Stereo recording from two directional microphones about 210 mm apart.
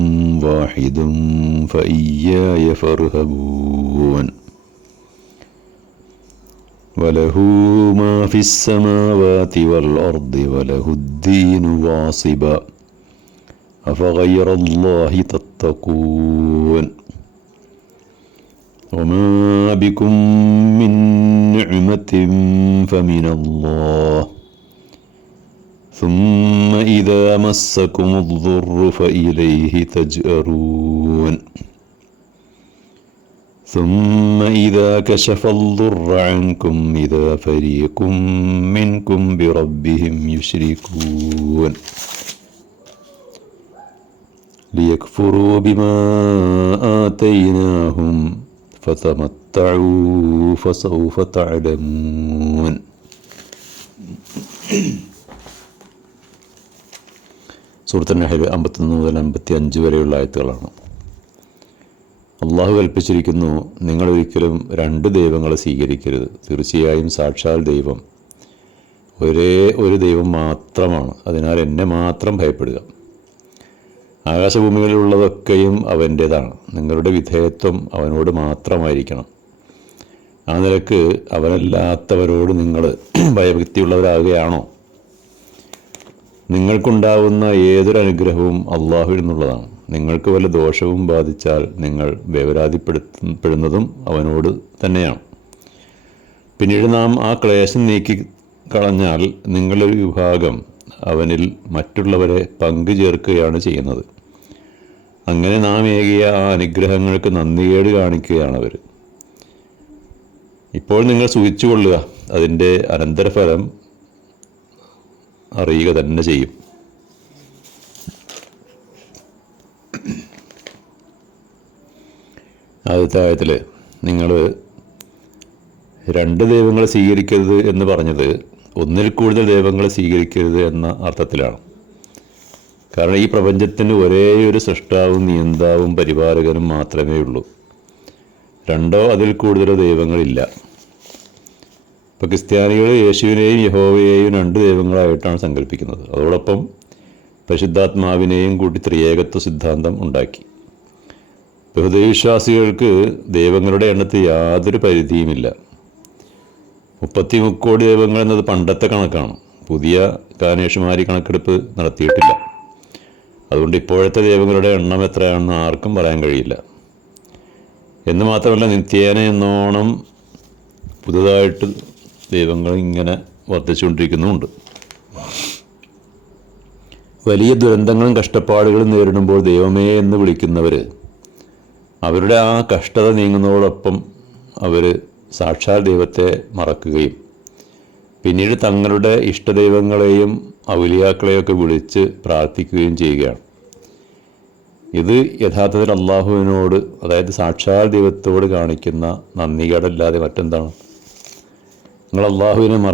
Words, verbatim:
واحد فإياي فارهبون وله ما في السماوات والأرض وله الدين واصبا أفغير الله تتقون وما بكم من نعمة فمن الله ثم إذا مسكم الضر فإليه تجأرون ثم إذا كشف الضر عنكم إذا فريق منكم بربهم يشركون ليكفروا بما آتيناهم فتمتعوا فسوف تعلمون. സൂറത്തുൽ നഹ്ൽ അമ്പത്തൊന്ന് മുതൽ അമ്പത്തി അഞ്ച് വരെയുള്ള ആയത്തുകളാണ്. അള്ളാഹു കൽപ്പിച്ചിരിക്കുന്നു, നിങ്ങളൊരിക്കലും രണ്ട് ദൈവങ്ങളെ സ്വീകരിക്കരുത്. തീർച്ചയായും സാക്ഷാൽ ദൈവം ഒരേ ഒരു ദൈവം മാത്രമാണ്. അതിനാൽ എന്നെ മാത്രം ഭയപ്പെടുക. ആകാശഭൂമികളിലുള്ളതൊക്കെയും അവൻ്റേതാണ്. നിങ്ങളുടെ വിധേയത്വം അവനോട് മാത്രമായിരിക്കണം. ആ നിലക്ക് അവനല്ലാത്തവരോട് നിങ്ങൾ ഭയഭക്തിയുള്ളവരാകുകയാണോ? നിങ്ങൾക്കുണ്ടാവുന്ന ഏതൊരു അനുഗ്രഹവും അള്ളാഹുവിൽ നിന്നുള്ളതാണ്. നിങ്ങൾക്ക് വല്ല ദോഷവും ബാധിച്ചാൽ നിങ്ങൾ വേവലാതിപ്പെടുത്തുന്നതും അവനോട് തന്നെയാണ്. പിന്നീട് നാം ആ ക്ലേശം നീക്കി കളഞ്ഞാൽ നിങ്ങളൊരു വിഭാഗം അവനിൽ മറ്റുള്ളവരെ പങ്കു ചേർക്കുകയാണ് ചെയ്യുന്നത്. അങ്ങനെ നാം ഏകിയ ആ അനുഗ്രഹങ്ങൾക്ക് നന്ദികേട് കാണിക്കുകയാണവർ. ഇപ്പോൾ നിങ്ങൾ സൂക്ഷിച്ചു കൊള്ളുക, അതിൻ്റെ അനന്തരഫലം അറിയുക തന്നെ ചെയ്യും. ആദ്യത്തെ ആയത്തിൽ നിങ്ങൾ രണ്ട് ദൈവങ്ങളെ സ്വീകരിക്കരുത് എന്ന് പറഞ്ഞത് ഒന്നിൽ കൂടുതൽ ദൈവങ്ങളെ സ്വീകരിക്കരുത് എന്ന അർത്ഥത്തിലാണ്. കാരണം ഈ പ്രപഞ്ചത്തിന് ഒരേ ഒരു സൃഷ്ടാവും നിയന്താവും പരിപാലകനും മാത്രമേ ഉള്ളൂ. രണ്ടോ അതിൽ കൂടുതലോ ദൈവങ്ങളില്ല. ഇപ്പോൾ ക്രിസ്ത്യാനികൾ യേശുവിനെയും യഹോവയെയും രണ്ട് ദൈവങ്ങളായിട്ടാണ് സങ്കല്പിക്കുന്നത്. അതോടൊപ്പം പരിശുദ്ധാത്മാവിനെയും കൂട്ടി ത്രിയേകത്വ സിദ്ധാന്തം ഉണ്ടാക്കി. ബഹുദൈവവിശ്വാസികൾക്ക് ദൈവങ്ങളുടെ എണ്ണത്തിൽ യാതൊരു പരിധിയുമില്ല. മുപ്പത്തി മുക്കോടി ദൈവങ്ങൾ എന്നത് പണ്ടത്തെ കണക്കാണ്. പുതിയ കാനേഷുമാരി കണക്കെടുപ്പ് നടത്തിയിട്ടില്ല. അതുകൊണ്ട് ഇപ്പോഴത്തെ ദൈവങ്ങളുടെ എണ്ണം എത്രയാണെന്ന് ആർക്കും പറയാൻ കഴിയില്ല. എന്ന് മാത്രമല്ല, നിത്യേന എന്നോണം പുതുതായിട്ട് ദൈവങ്ങൾ ഇങ്ങനെ വർദ്ധിച്ചുകൊണ്ടിരിക്കുന്നുമുണ്ട്. വലിയ ദുരന്തങ്ങളും കഷ്ടപ്പാടുകളും നേരിടുമ്പോൾ ദൈവമേ എന്ന് വിളിക്കുന്നവർ അവരുടെ ആ കഷ്ടത നീങ്ങുന്നതോടൊപ്പം അവർ സാക്ഷാൽ ദൈവത്തെ മറക്കുകയും പിന്നീട് തങ്ങളുടെ ഇഷ്ടദൈവങ്ങളെയും ഔലിയാക്കളെയൊക്കെ വിളിച്ച് പ്രാർത്ഥിക്കുകയും ചെയ്യുകയാണ്. ഇത് യഥാർത്ഥത്തിൽ അള്ളാഹുവിനോട്, അതായത് സാക്ഷാൽ ദൈവത്തോട് കാണിക്കുന്ന നന്ദികേടല്ലാതെ മറ്റെന്താണ്? നിങ്ങൾ അള്ളാഹുവിനെ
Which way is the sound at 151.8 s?
30° right (ahead or behind).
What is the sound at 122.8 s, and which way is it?
Speech, 30° right (ahead or behind).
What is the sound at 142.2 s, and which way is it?
Speech, 30° right (ahead or behind).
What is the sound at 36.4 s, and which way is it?
Mantra, 20° right (ahead or behind).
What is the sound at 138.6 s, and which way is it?
Speech, 35° right (ahead or behind).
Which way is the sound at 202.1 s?
30° right (ahead or behind).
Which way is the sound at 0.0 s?
20° right (ahead or behind).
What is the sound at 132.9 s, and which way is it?
Speech, 35° right (ahead or behind).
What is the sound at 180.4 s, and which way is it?
A man's voice, 25° right (ahead or behind).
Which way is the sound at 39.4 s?
35° right (ahead or behind).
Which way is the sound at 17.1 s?
20° right (ahead or behind).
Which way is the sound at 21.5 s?
35° right (ahead or behind).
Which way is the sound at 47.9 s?
15° right (ahead or behind).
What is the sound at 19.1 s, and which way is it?
Speech, 35° right (ahead or behind).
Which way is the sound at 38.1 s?
20° right (ahead or behind).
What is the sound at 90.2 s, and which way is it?
Speech, 30° right (ahead or behind).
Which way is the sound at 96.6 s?
30° right (ahead or behind).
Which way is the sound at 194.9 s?
25° right (ahead or behind).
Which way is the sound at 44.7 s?
25° right (ahead or behind).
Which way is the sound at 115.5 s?
35° right (ahead or behind).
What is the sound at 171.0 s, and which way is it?
Speech, 30° right (ahead or behind).